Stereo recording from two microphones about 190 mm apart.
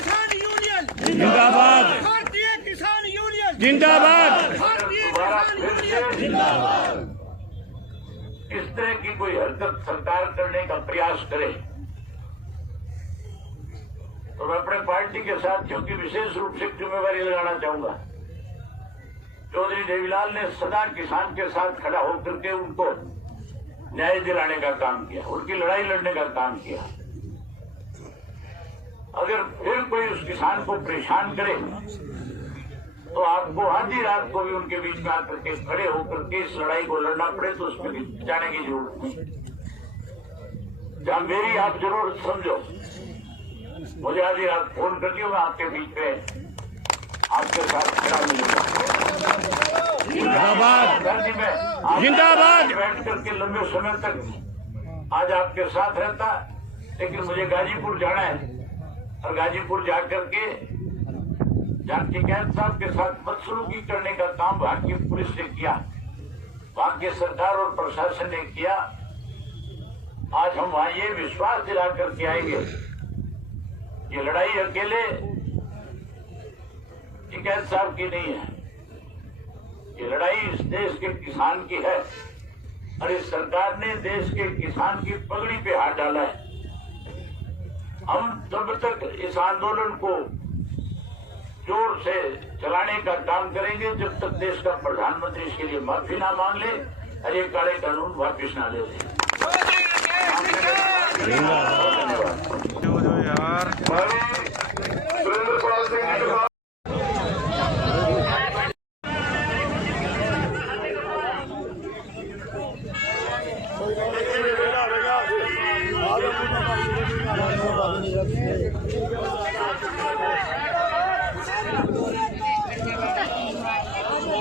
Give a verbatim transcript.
किसान यूनियन जिंदाबाद, भारतीय किसान यूनियन जिंदाबाद, भारतीय किसान यूनियन जिंदाबाद। इस तरह की कोई हरकत सरकार करने का प्रयास करे तो मैं अपने पार्टी के साथियों की विशेष रूप से जिम्मेवारी लगाना चाहूंगा। चौधरी देवीलाल ने सदा किसान के साथ खड़ा होकर के उनको न्याय दिलाने का काम किया, उनकी लड़ाई लड़ने का काम किया। अगर फिर कोई उस किसान को परेशान करे तो आपको आधी रात को भी उनके बीच में आकर के खड़े होकर के इस लड़ाई को लड़ना पड़े तो उसमें जाने की जरूरत नहीं। जहां मेरी आप जरूरत समझो, मुझे आधी रात फोन कर दियो, मैं आपके बीच में आपके साथ खड़ा मिलूंगा। जिंदाबाद जिंदाबाद। बैठ करके लंबे समय तक आज आपके साथ रहता, लेकिन मुझे गाजीपुर जाना है और गाजीपुर जाकर के जानकी कैद साहब के साथ बदसलूकी करने का काम वहां की पुलिस ने किया, वहां की सरकार और प्रशासन ने किया। आज हम वहां ये विश्वास दिला करके आएंगे, ये लड़ाई अकेले कैद साहब की नहीं है, ये लड़ाई इस देश के किसान की है और इस सरकार ने देश के किसान की पगड़ी पे हाथ डाला है। हम जब तक इस आंदोलन को जोर से चलाने का काम करेंगे जब तक देश का प्रधानमंत्री इसके लिए माफी ना मांग ले और ये काले कानून वापिस ना ले ले।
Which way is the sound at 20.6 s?
5° right (ahead or behind).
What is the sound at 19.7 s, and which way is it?
A man's voice, 30° left (ahead or behind).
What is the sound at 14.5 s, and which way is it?
A man's voice, 25° left (ahead or behind).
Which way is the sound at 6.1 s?
40° left (ahead or behind).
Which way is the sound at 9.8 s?
5° right (ahead or behind).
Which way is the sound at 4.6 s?
60° left (ahead or behind).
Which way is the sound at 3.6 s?
55° right (ahead or behind).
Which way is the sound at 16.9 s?
5° right (ahead or behind).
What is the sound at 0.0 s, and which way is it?
Run, 55° left (ahead or behind).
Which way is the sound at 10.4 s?
25° left (ahead or behind).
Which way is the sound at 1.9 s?
55° left (ahead or behind).